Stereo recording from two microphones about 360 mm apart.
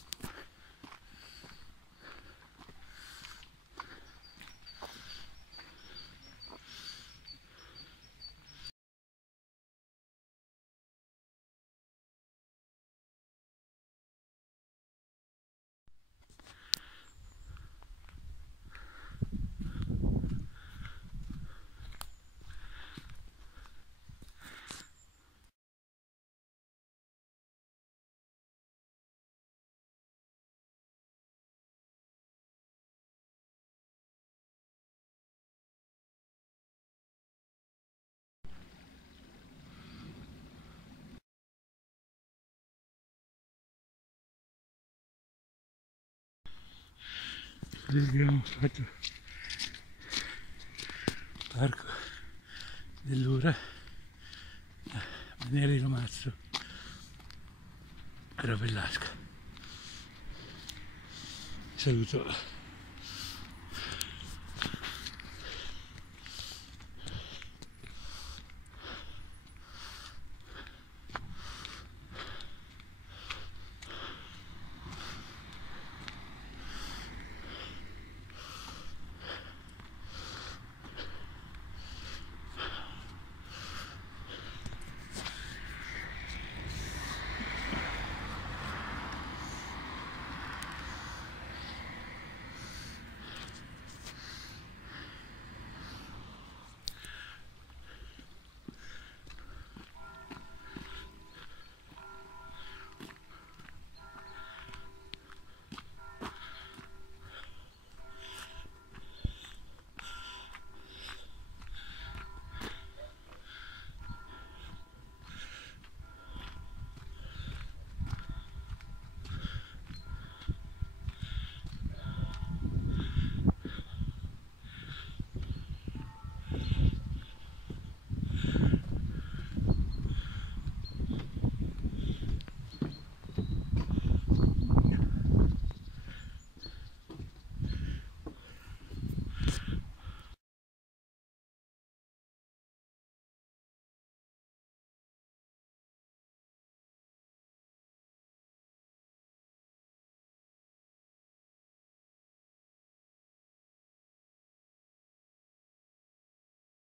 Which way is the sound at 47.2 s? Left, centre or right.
Left.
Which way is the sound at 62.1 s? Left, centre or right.
Centre.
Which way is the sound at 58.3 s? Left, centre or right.
Centre.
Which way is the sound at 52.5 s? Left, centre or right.
Centre.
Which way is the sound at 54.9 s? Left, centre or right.
Centre.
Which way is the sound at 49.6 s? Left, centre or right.
Centre.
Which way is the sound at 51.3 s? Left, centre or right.
Centre.